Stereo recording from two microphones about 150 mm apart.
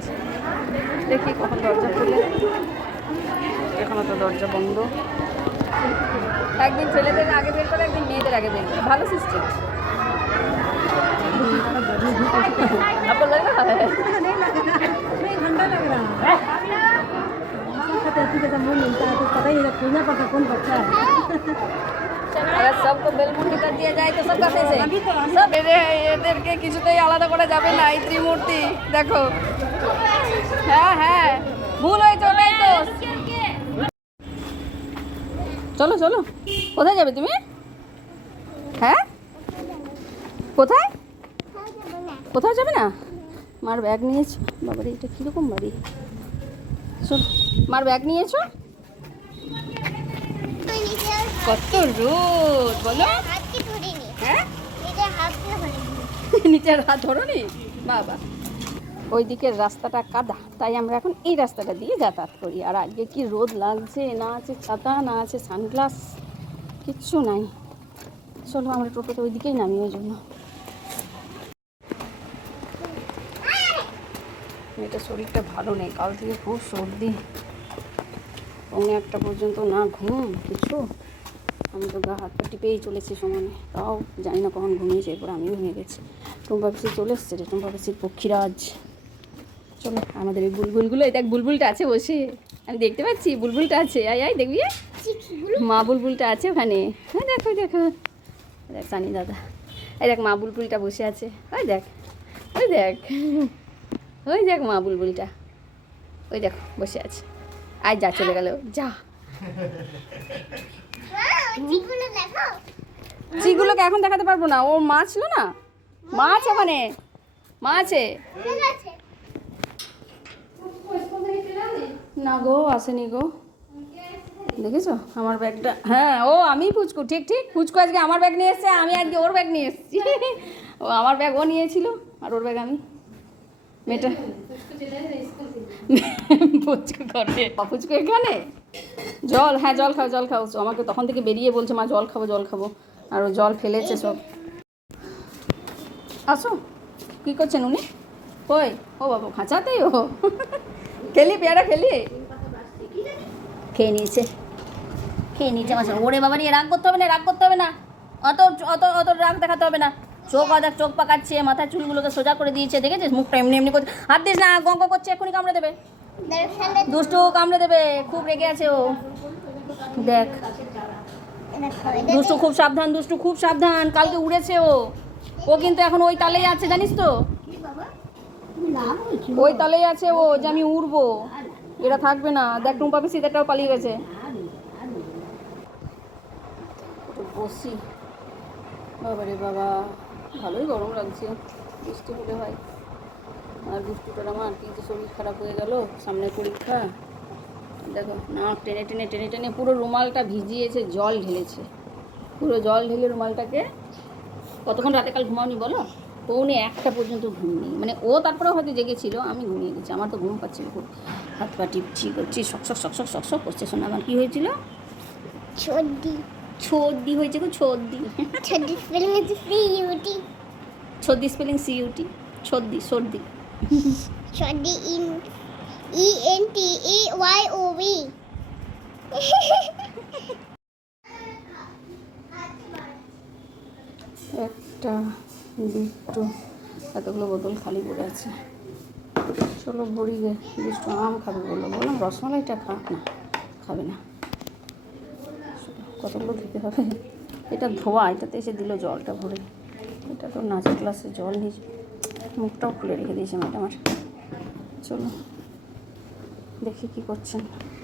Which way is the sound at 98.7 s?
10° left (ahead or behind).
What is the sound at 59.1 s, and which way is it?
A woman's voice, 25° right (ahead or behind).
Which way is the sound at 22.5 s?
5° right (ahead or behind).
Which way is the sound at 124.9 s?
25° right (ahead or behind).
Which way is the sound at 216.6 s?
30° right (ahead or behind).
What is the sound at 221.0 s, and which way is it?
A woman's voice, 25° right (ahead or behind).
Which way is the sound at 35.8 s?
25° right (ahead or behind).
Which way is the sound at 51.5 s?
25° right (ahead or behind).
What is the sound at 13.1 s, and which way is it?
Speech, 10° right (ahead or behind).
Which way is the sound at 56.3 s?
45° right (ahead or behind).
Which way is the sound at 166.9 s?
20° right (ahead or behind).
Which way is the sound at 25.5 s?
Centre (ahead or behind).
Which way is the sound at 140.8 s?
35° right (ahead or behind).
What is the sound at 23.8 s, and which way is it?
Speech, 20° right (ahead or behind).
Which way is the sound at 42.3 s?
30° right (ahead or behind).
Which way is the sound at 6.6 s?
15° right (ahead or behind).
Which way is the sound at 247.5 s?
20° right (ahead or behind).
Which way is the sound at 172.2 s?
10° right (ahead or behind).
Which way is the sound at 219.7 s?
10° right (ahead or behind).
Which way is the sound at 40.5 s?
25° right (ahead or behind).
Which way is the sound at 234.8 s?
20° right (ahead or behind).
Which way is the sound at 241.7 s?
35° right (ahead or behind).